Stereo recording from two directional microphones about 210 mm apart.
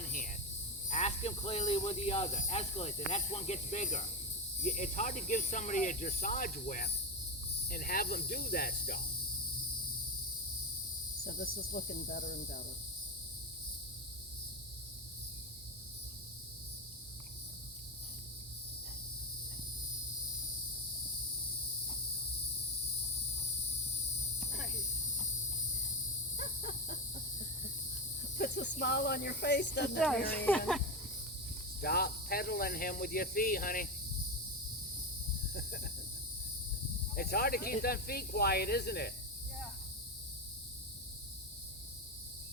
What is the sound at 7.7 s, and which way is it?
Cricket, 45° left (ahead or behind).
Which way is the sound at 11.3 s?
45° left (ahead or behind).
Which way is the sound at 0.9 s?
30° left (ahead or behind).